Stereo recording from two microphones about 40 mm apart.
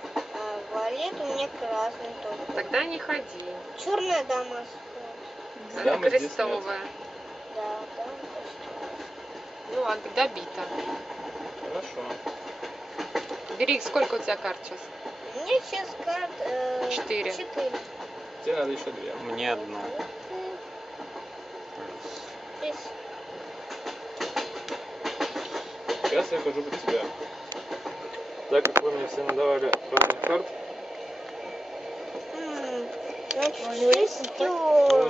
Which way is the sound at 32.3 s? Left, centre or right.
Centre.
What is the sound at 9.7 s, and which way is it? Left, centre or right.
Speech, centre.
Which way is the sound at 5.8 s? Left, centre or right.
Centre.